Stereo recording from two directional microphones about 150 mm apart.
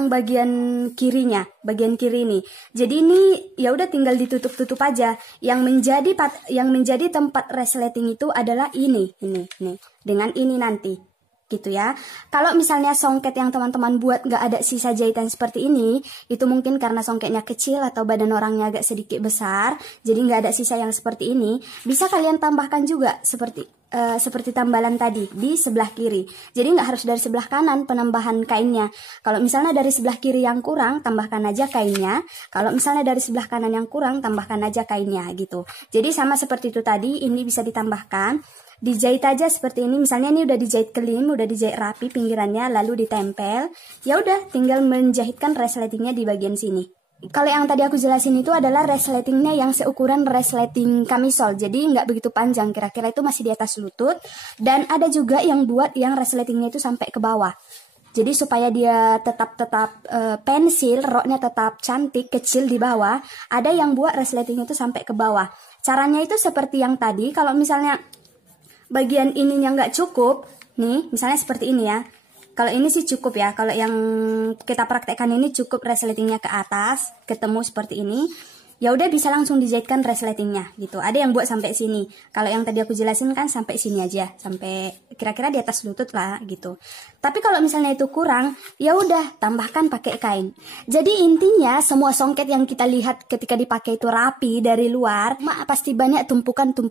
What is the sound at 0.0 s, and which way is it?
Speech, 20° right (ahead or behind).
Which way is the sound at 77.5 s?
25° right (ahead or behind).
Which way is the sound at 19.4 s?
20° right (ahead or behind).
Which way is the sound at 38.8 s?
20° right (ahead or behind).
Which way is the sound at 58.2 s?
30° right (ahead or behind).